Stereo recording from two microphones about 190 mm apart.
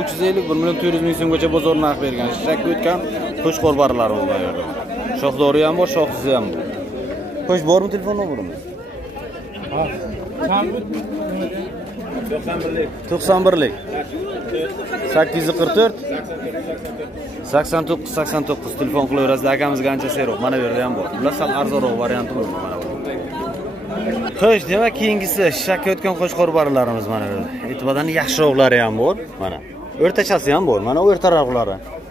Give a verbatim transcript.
uch yuz ellik bir million to'rt yuz ming so'mgacha bozor narx bergan. Shishakka o'tgan qo'shqor barlari bu yerda. Shoxdori ham bor, shoxsizi ham bor. Xo'sh, bormi telefon nomerimiz? Ha. to'qson birlik sakkiz yuz qirq to'rt sakson to'qqiz sakson to'qqiz telefon qilaverasiz. Akamizga ancha seroq. Mana bu yerda ham bor. Bular sal arzonroq varianti bor mana bu. Xo'sh, demak, keyingisi shishakka o'tgan qo'shqor barlarimiz mana bu. E'tibordan yaxshiroqlari ham bor. Mana. O'rtachasi ham bor. Mana o'rtaroqlari.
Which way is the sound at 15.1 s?
10° right (ahead or behind).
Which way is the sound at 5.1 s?
Centre (ahead or behind).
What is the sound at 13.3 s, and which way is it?
Speech, 15° right (ahead or behind).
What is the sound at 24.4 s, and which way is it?
A man's voice, 5° left (ahead or behind).